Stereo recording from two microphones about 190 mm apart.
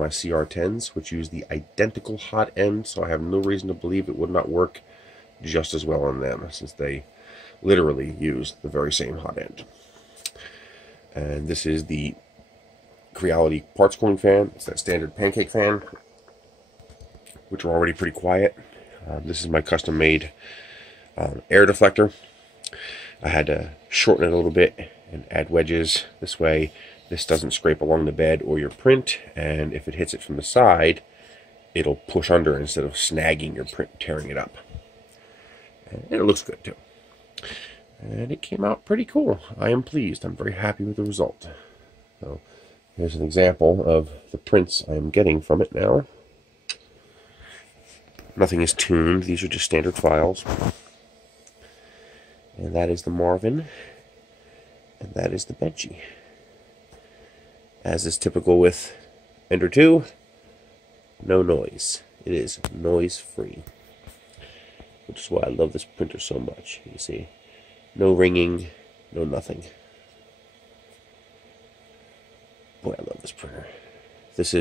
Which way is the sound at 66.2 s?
35° right (ahead or behind).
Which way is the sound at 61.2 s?
5° right (ahead or behind).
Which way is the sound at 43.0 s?
25° right (ahead or behind).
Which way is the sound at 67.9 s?
Centre (ahead or behind).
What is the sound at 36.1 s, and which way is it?
Speech, 15° left (ahead or behind).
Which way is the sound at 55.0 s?
5° right (ahead or behind).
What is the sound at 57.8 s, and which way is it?
Speech, centre (ahead or behind).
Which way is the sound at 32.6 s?
5° left (ahead or behind).